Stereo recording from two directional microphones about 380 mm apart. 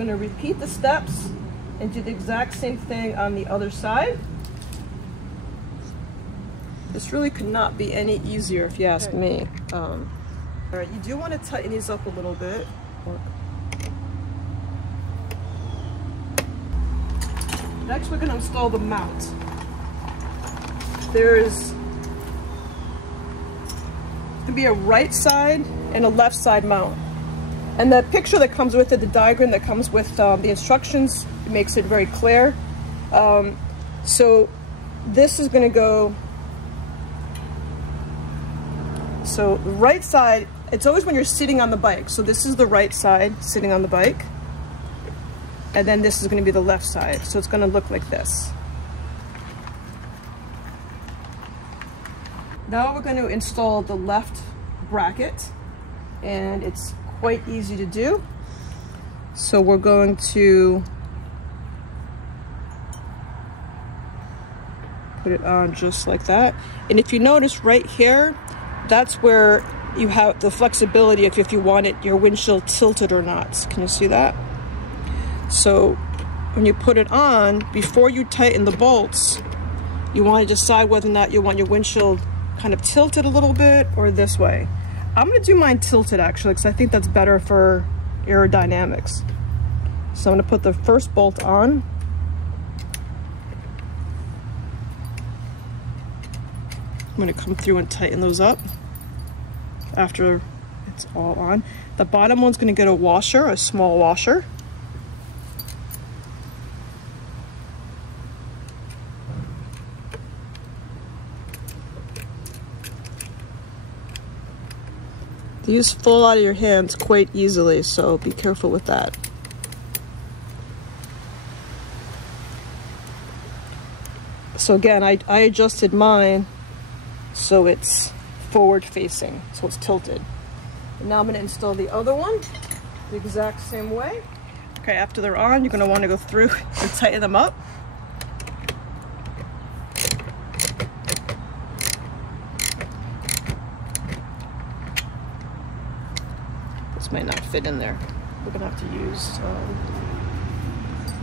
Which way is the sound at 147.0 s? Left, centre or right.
Centre.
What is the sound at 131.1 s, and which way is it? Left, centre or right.
Speech, centre.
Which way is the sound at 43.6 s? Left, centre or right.
Centre.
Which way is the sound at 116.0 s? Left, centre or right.
Centre.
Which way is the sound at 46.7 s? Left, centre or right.
Centre.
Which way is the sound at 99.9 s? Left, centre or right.
Centre.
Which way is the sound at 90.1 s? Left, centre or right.
Centre.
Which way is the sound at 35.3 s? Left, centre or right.
Left.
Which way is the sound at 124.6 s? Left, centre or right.
Centre.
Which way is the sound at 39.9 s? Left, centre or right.
Centre.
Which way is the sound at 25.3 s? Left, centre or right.
Centre.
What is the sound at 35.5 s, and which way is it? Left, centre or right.
Speech, left.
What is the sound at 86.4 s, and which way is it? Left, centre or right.
Speech, left.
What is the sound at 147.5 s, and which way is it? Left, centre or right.
Speech, centre.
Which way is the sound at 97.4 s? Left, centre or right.
Centre.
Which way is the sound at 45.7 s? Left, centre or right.
Left.